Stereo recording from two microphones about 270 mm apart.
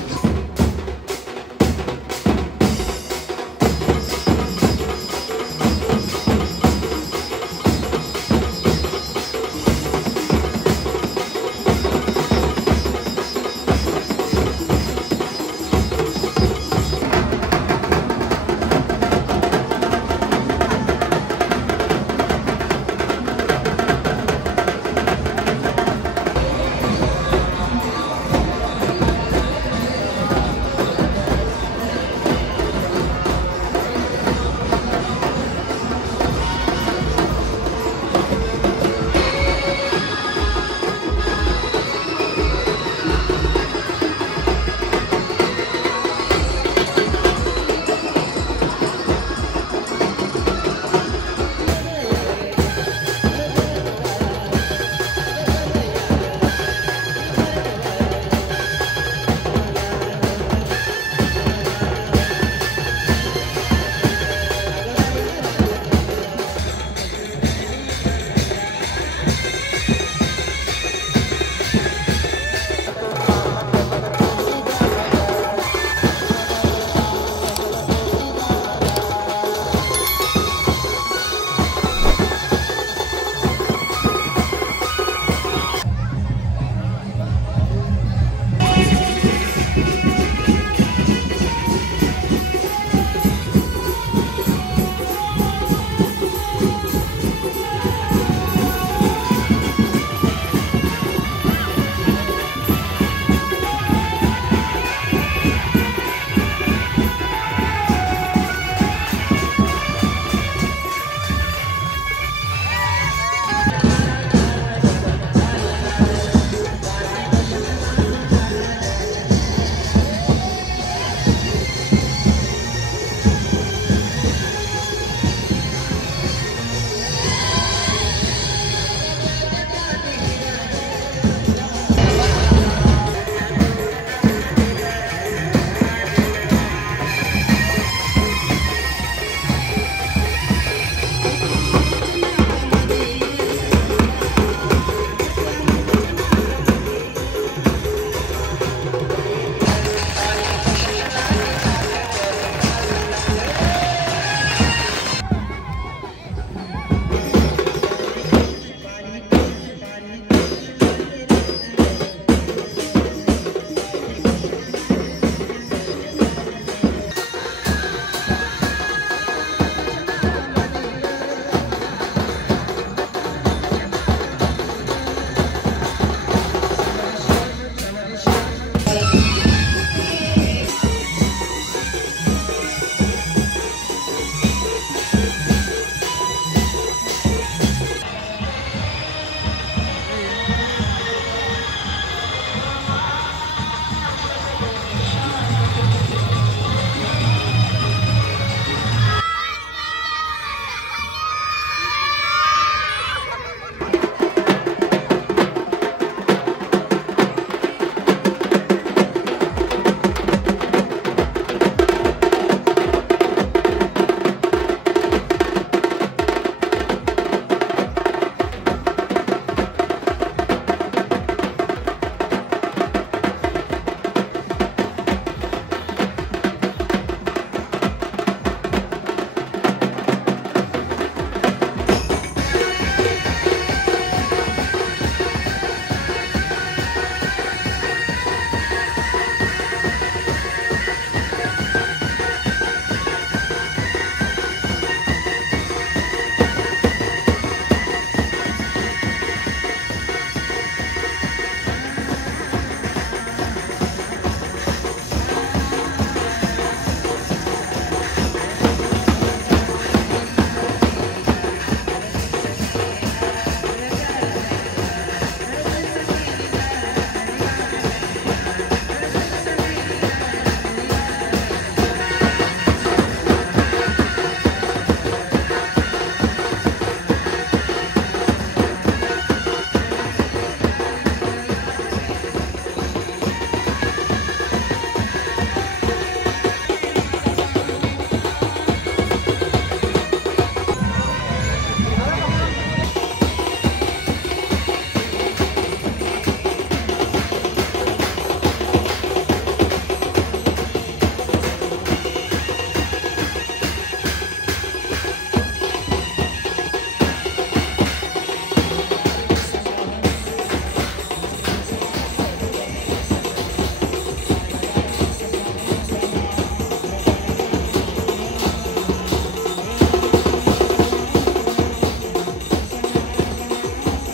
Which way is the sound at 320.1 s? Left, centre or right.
Left.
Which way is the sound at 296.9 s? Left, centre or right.
Left.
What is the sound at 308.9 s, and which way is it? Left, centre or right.
Music, left.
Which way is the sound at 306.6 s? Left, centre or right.
Left.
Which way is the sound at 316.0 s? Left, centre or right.
Left.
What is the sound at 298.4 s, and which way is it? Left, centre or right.
Music, left.